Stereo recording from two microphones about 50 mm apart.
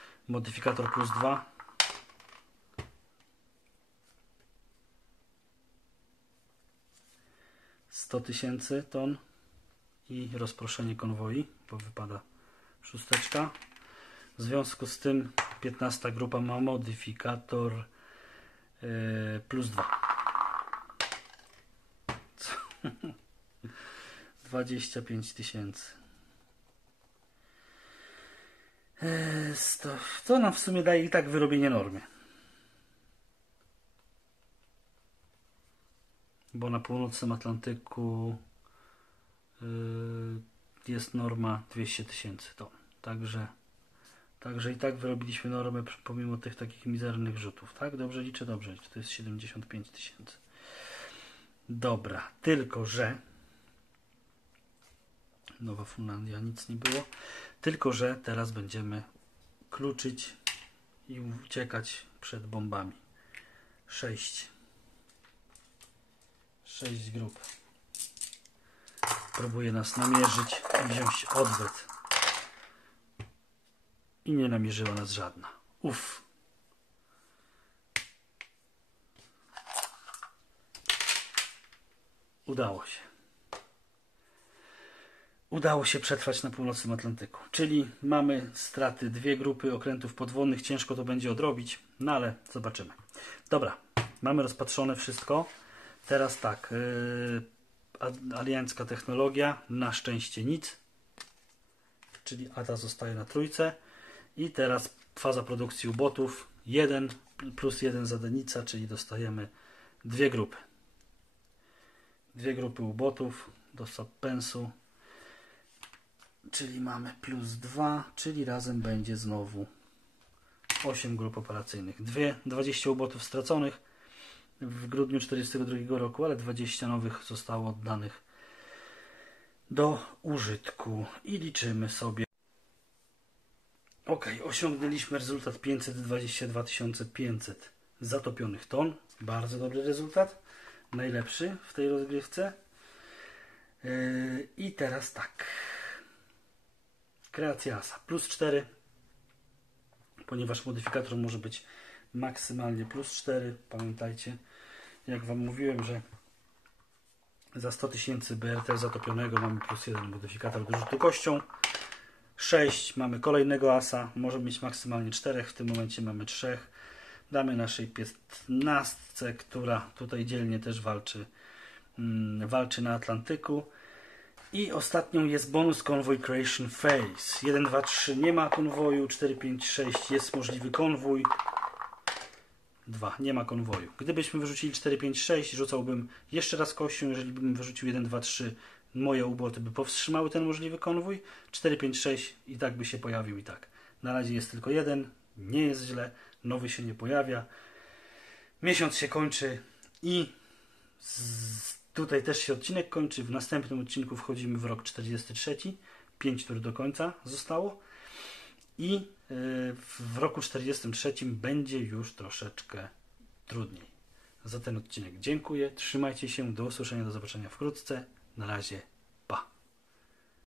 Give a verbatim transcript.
Modyfikator plus dwa. sto tysięcy ton i rozproszenie konwoi, bo wypada szósteczka. W związku z tym piętnasta grupa ma modyfikator yy, plus dwa. dwadzieścia pięć tysięcy. To nam w sumie daje i tak wyrobienie normy. Bo na północnym Atlantyku yy, jest norma dwieście tysięcy ton. Także, także i tak wyrobiliśmy normę pomimo tych takich mizernych rzutów. Tak? Dobrze liczę? Dobrze. To jest siedemdziesiąt pięć tysięcy. Dobra. Tylko, że Nowa Funlandia, nic nie było. Tylko, że teraz będziemy kluczyć i uciekać przed bombami. sześć. sześć grup. Próbuję nas namierzyć i wziąć odwet. I nie namierzyła nas żadna. Uff. Udało się. Udało się przetrwać na północnym Atlantyku. Czyli mamy straty dwie grupy okrętów podwodnych. Ciężko to będzie odrobić, no ale zobaczymy. Dobra, mamy rozpatrzone wszystko. Teraz tak, yy, aliancka technologia, na szczęście nic, czyli A T A zostaje na trójce. I teraz faza produkcji ubotów, jeden plus jeden zadanica, czyli dostajemy dwie grupy. Dwie grupy ubotów do subpensu, czyli mamy plus dwa, czyli razem będzie znowu osiem grup operacyjnych. Dwie, dwadzieścia ubotów straconych w grudniu czterdziestego drugiego roku, ale dwadzieścia nowych zostało oddanych do użytku. I liczymy sobie. Ok, osiągnęliśmy rezultat pięćset dwadzieścia dwa tysiące pięćset zatopionych ton. Bardzo dobry rezultat. Najlepszy w tej rozgrywce. Yy, I teraz tak. Kreacja asa. Plus cztery. Ponieważ modyfikator może być maksymalnie plus cztery. Pamiętajcie, jak Wam mówiłem, że za sto tysięcy B R T zatopionego mamy plus jeden modyfikator do rzutu kością. sześć. Mamy kolejnego asa. Może mieć maksymalnie cztery. W tym momencie mamy trzy. Damy naszej piętnastce, która tutaj dzielnie też walczy, hmm, walczy na Atlantyku. I ostatnią jest bonus Convoy Creation Phase. jeden, dwa, trzy nie ma konwoju. cztery, pięć, sześć jest możliwy konwój. dwa. Nie ma konwoju. Gdybyśmy wyrzucili cztery, pięć, sześć, rzucałbym jeszcze raz kością. Jeżeli bym wyrzucił jeden, dwa, trzy, moje uboty by powstrzymały ten możliwy konwój. cztery, pięć, sześć i tak by się pojawił i tak. Na razie jest tylko jeden. Nie jest źle. Nowy się nie pojawia. Miesiąc się kończy i z... tutaj też się odcinek kończy. W następnym odcinku wchodzimy w rok czterdziesty trzeci. pięć tur do końca zostało. I w roku czterdziestym trzecim będzie już troszeczkę trudniej. Za ten odcinek dziękuję. Trzymajcie się. Do usłyszenia. Do zobaczenia wkrótce. Na razie. Pa.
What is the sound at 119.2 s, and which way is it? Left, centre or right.
Speech, right.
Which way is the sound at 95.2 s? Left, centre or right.
Right.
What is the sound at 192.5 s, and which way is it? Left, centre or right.
Speech, centre.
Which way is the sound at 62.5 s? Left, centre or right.
Left.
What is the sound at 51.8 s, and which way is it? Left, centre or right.
Speech, right.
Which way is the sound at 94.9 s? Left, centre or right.
Right.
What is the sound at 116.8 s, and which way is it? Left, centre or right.
Speech, right.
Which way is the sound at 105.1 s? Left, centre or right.
Centre.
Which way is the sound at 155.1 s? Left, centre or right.
Right.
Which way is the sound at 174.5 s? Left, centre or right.
Right.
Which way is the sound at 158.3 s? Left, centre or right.
Centre.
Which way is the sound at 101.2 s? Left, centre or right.
Centre.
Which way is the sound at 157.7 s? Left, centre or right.
Right.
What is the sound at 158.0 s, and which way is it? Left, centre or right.
Speech, right.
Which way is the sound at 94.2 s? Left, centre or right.
Right.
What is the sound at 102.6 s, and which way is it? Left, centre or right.
Speech, centre.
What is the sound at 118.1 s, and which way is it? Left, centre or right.
Speech, right.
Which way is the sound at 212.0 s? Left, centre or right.
Left.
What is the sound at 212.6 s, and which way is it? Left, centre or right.
Speech, centre.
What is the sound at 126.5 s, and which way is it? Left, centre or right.
Speech, centre.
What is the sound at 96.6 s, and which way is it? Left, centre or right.
Speech, right.